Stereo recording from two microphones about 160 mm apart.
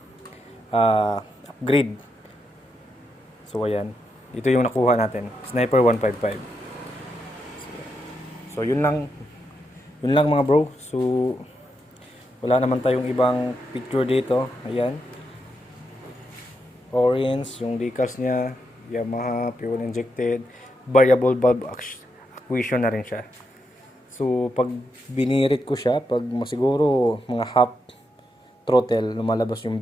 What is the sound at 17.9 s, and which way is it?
Speech, 55° left (ahead or behind).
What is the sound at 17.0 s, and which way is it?
Speech, 30° left (ahead or behind).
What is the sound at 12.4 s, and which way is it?
Speech, 40° left (ahead or behind).